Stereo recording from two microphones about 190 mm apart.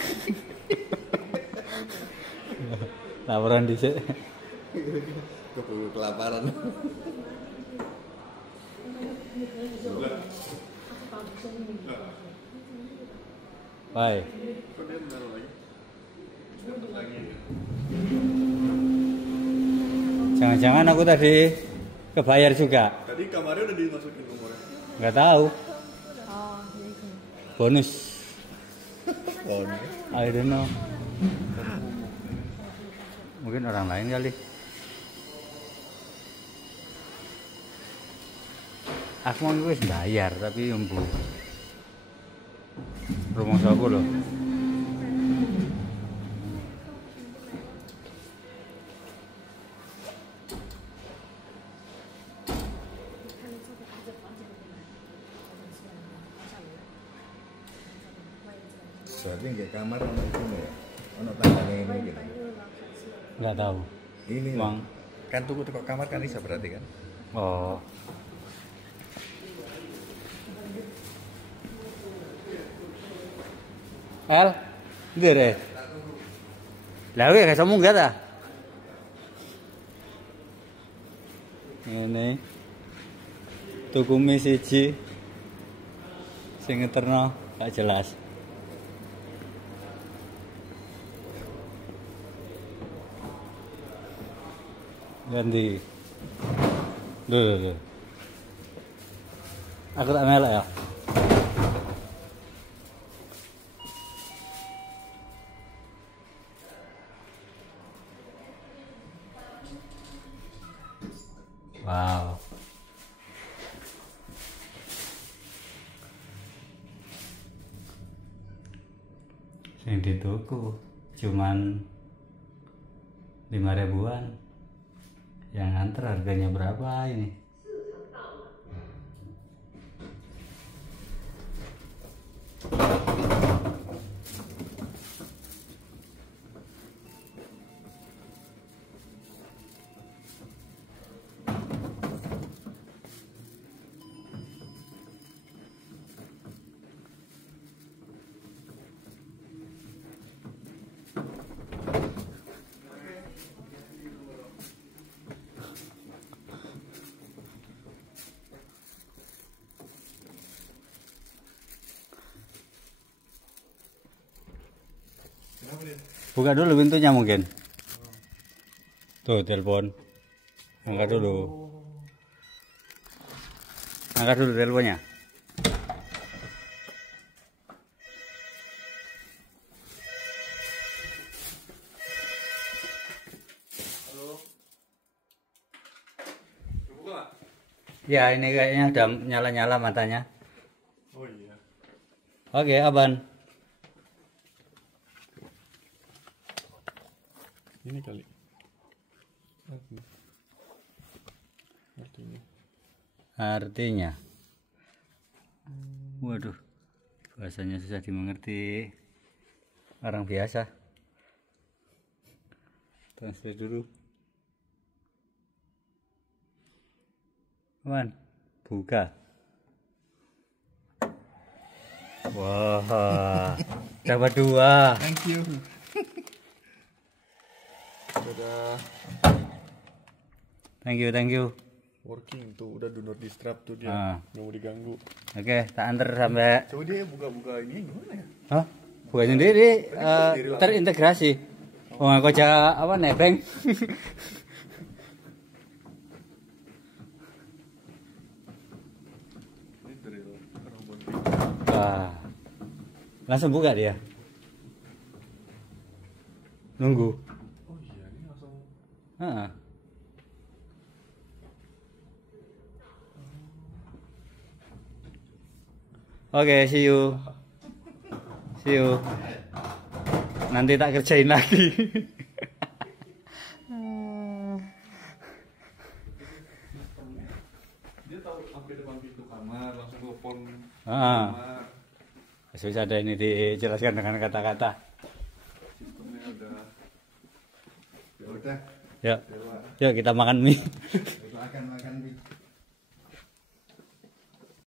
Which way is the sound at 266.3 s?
20° right (ahead or behind).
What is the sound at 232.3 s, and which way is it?
Speech, 50° right (ahead or behind).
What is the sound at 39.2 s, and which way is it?
Speech, 5° right (ahead or behind).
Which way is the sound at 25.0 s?
40° right (ahead or behind).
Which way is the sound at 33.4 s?
15° left (ahead or behind).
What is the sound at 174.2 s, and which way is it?
Speech, 20° right (ahead or behind).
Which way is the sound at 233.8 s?
15° right (ahead or behind).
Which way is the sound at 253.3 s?
30° right (ahead or behind).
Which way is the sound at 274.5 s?
15° right (ahead or behind).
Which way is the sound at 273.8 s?
5° right (ahead or behind).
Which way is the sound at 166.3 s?
20° right (ahead or behind).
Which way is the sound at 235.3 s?
15° right (ahead or behind).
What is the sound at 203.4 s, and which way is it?
Speech, 25° right (ahead or behind).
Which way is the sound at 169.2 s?
40° right (ahead or behind).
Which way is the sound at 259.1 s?
25° right (ahead or behind).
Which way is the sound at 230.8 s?
15° right (ahead or behind).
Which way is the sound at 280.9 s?
20° right (ahead or behind).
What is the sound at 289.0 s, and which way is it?
A man's voice, 25° right (ahead or behind).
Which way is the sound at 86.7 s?
40° right (ahead or behind).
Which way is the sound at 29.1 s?
40° right (ahead or behind).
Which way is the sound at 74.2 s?
25° right (ahead or behind).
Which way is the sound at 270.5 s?
20° right (ahead or behind).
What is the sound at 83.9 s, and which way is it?
Speech, 40° right (ahead or behind).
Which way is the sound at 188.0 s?
20° right (ahead or behind).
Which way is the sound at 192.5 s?
30° right (ahead or behind).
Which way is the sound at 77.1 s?
15° right (ahead or behind).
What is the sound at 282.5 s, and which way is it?
A man's voice, 25° right (ahead or behind).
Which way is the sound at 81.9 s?
25° right (ahead or behind).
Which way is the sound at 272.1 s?
15° right (ahead or behind).